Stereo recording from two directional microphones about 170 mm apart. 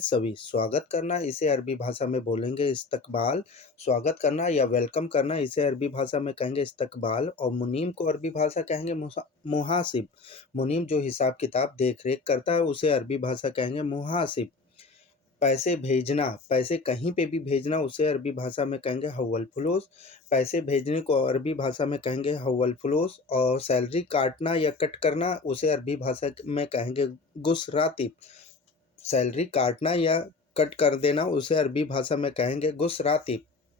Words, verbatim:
सभी स्वागत करना इसे अरबी भाषा में बोलेंगे इस्तकबाल। स्वागत करना या वेलकम करना इसे अरबी भाषा में कहेंगे इस्तकबाल। और मुनीम को अरबी भाषा कहेंगे मुहासिब। मुनीम जो हिसाब किताब देख रेख करता है उसे अरबी भाषा कहेंगे मुहासिब। पैसे भेजना, पैसे कहीं पे भी भेजना उसे अरबी भाषा में कहेंगे हवल फुलूस। पैसे भेजने को अरबी भाषा में कहेंगे हवल फुलूस। और सैलरी काटना या कट करना उसे अरबी भाषा में कहेंगे गुस रातिब। सैलरी काटना या कट कर देना उसे अरबी भाषा में कहेंगे गुस रातिब।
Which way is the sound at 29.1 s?
40° left (ahead or behind).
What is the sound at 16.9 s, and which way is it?
Speech, 35° left (ahead or behind).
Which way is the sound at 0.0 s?
30° left (ahead or behind).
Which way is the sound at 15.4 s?
40° left (ahead or behind).